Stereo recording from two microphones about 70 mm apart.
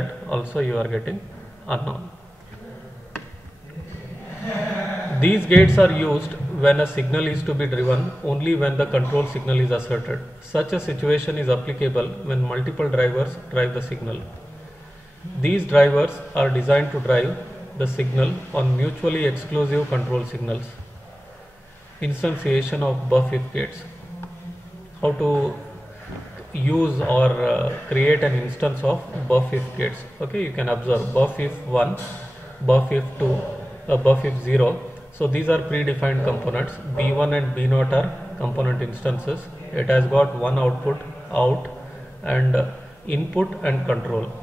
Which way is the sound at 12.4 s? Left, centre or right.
Centre.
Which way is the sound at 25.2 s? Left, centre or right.
Centre.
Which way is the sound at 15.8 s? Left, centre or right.
Left.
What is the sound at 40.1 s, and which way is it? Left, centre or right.
A man's voice, centre.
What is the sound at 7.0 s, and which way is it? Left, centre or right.
A man's voice, centre.